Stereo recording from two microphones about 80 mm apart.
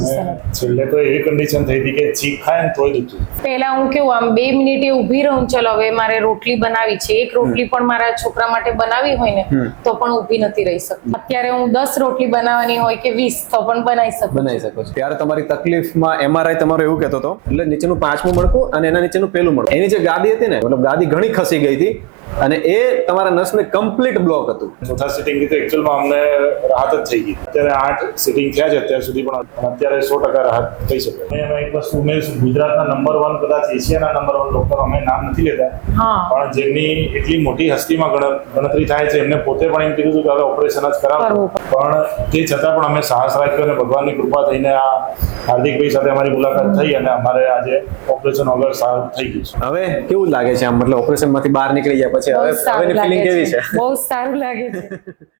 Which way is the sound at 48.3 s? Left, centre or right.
Right.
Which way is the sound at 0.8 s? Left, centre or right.
Centre.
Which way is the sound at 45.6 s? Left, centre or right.
Centre.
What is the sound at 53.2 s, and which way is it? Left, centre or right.
A man's voice, right.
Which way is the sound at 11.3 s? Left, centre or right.
Centre.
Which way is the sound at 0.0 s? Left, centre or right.
Right.